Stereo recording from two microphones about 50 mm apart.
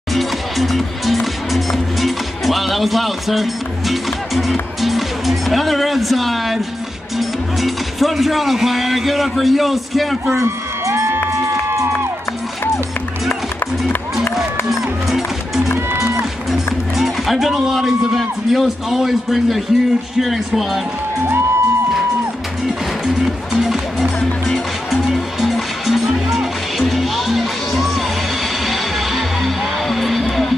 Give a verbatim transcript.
Wow, that was loud, sir. On the red side, from Toronto Fire, give it up for Joost Camper. I've done a lot of these events, and Joost always brings a huge cheering squad.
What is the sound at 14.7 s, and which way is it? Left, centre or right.
Music, centre.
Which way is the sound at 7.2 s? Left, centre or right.
Centre.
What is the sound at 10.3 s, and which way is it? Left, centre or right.
Music, right.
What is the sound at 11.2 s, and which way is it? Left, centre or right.
Run, right.